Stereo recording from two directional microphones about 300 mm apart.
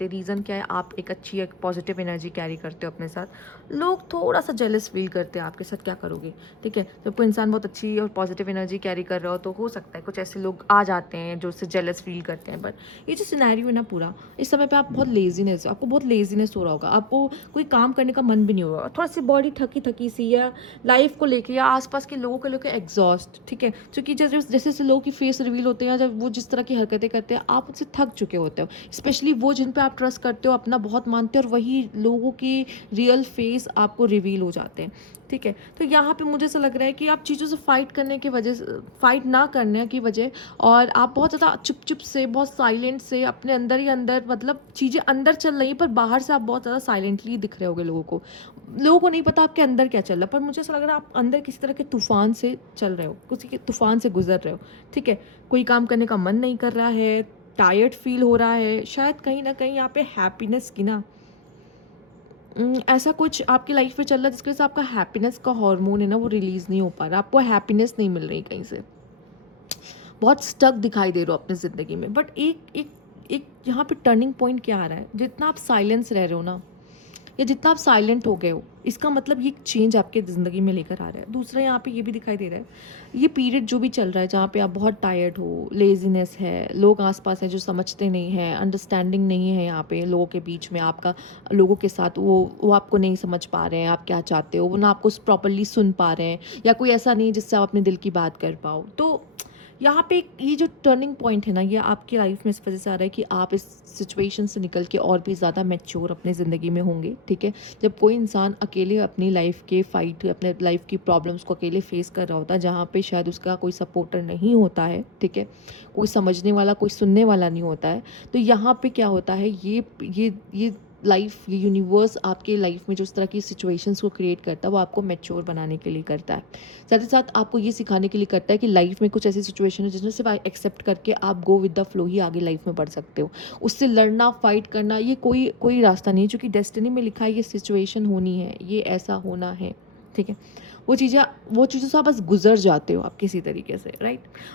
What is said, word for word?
Reason क्या है, आप एक अच्छी एक पॉजिटिव एनर्जी कैरी करते हो अपने साथ, लोग थोड़ा सा जेलस फील करते हैं आपके साथ, क्या करोगे, ठीक है। जब कोई इंसान बहुत अच्छी और पॉजिटिव एनर्जी कैरी कर रहा हो तो हो सकता है कुछ ऐसे लोग आ जाते हैं जो उससे जेलस फील करते हैं। बट ये जो सिनेरियो है ना पूरा, इस समय पे आप बहुत लेजीनेस, आपको बहुत लेजीनेस हो रहा होगा, आपको कोई काम करने का मन भी नहीं होगा, थोड़ा सी बॉडी थकी थकी सी या लाइफ को लेके या आसपास के लोगों को लेकर एग्जॉस्ट, ठीक है। क्योंकि जैसे जैसे जैसे लोगों की फेस रिवील होते हैं, जब वो जिस तरह की हरकतें करते हैं आप उनसे थक चुके होते हो, स्पेशली वो जिन पे आप ट्रस्ट करते हो, अपना बहुत मानते हो, और वही लोगों की रियल फेस आपको रिवील हो जाते हैं, ठीक है। तो यहाँ पे मुझे ऐसा लग रहा है कि आप चीज़ों से फाइट करने की वजह से, फाइट ना करने की वजह, और आप बहुत ज़्यादा चुप चुप से, बहुत साइलेंट से अपने अंदर ही अंदर, मतलब चीज़ें अंदर चल रही हैं पर बाहर से आप बहुत ज़्यादा साइलेंटली दिख रहे होगे लोगों को, लोगों को नहीं पता आपके अंदर क्या चल रहा है, पर मुझे ऐसा लग रहा है आप अंदर किसी तरह के तूफान से चल रहे हो, किसी के तूफान से गुजर रहे हो, ठीक है। कोई काम करने का मन नहीं कर रहा है, टायर्ड फील हो रहा है, शायद कहीं ना कहीं यहाँ पे हैप्पीनेस की ना ऐसा कुछ आपकी लाइफ में चल रहा है जिसकी वजह से आपका हैप्पीनेस का हार्मोन है ना वो रिलीज़ नहीं हो पा रहा, आपको हैप्पीनेस नहीं मिल रही, कहीं से बहुत स्टक दिखाई दे रहे हो अपनी ज़िंदगी में। बट एक एक एक यहाँ पे टर्निंग पॉइंट क्या आ रहा है, जितना आप साइलेंस रह रहे हो ना, या जितना आप साइलेंट हो गए हो, इसका मतलब ये चेंज आपके ज़िंदगी में लेकर आ रहा है। दूसरा यहाँ पे ये भी दिखाई दे रहा है, ये पीरियड जो भी चल रहा है जहाँ पे आप बहुत टायर्ड हो, लेजीनेस है, लोग आसपास हैं जो समझते नहीं हैं, अंडरस्टैंडिंग नहीं है यहाँ पे लोगों के बीच में, आपका लोगों के साथ वो वो आपको नहीं समझ पा रहे हैं आप क्या चाहते हो, वो ना आपको प्रॉपरली सुन पा रहे हैं, या कोई ऐसा नहीं जिससे आप अपने दिल की बात कर पाओ। तो यहाँ पे ये जो टर्निंग पॉइंट है ना, ये आपकी लाइफ में इस वजह से आ रहा है कि आप इस सिचुएशन से निकल के और भी ज़्यादा मैच्योर अपने ज़िंदगी में होंगे, ठीक है। जब कोई इंसान अकेले अपनी लाइफ के फाइट, अपने लाइफ की प्रॉब्लम्स को अकेले फेस कर रहा होता है, जहाँ पे शायद उसका कोई सपोर्टर नहीं होता है, ठीक है, कोई समझने वाला, कोई सुनने वाला नहीं होता है, तो यहाँ पर क्या होता है, ये ये ये लाइफ, ये यूनिवर्स आपके लाइफ में जो इस तरह की सिचुएशंस को क्रिएट करता है वो आपको मैच्योर बनाने के लिए करता है, साथ ही साथ आपको ये सिखाने के लिए करता है कि लाइफ में कुछ ऐसी सिचुएशन है जिसमें सिर्फ एक्सेप्ट करके आप गो विद द फ्लो ही आगे लाइफ में बढ़ सकते हो, उससे लड़ना, फाइट करना ये कोई कोई रास्ता नहीं है, क्योंकि डेस्टिनी में लिखा है ये सिचुएशन होनी है, ये ऐसा होना है, ठीक है। वो चीज़ें वो चीज़ों से आप बस गुजर जाते हो आप किसी तरीके से, राइट।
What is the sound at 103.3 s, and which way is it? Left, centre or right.
Speech, left.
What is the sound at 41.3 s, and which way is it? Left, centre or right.
A woman's voice, centre.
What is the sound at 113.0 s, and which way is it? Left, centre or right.
Speech, left.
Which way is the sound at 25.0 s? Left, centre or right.
Centre.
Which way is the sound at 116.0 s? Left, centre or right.
Left.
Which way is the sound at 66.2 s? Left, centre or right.
Centre.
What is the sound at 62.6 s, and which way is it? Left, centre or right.
A woman's voice, centre.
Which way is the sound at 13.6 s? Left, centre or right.
Right.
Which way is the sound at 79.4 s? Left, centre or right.
Left.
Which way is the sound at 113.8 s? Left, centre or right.
Right.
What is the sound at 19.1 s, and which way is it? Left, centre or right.
A woman's voice, centre.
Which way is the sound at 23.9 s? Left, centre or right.
Right.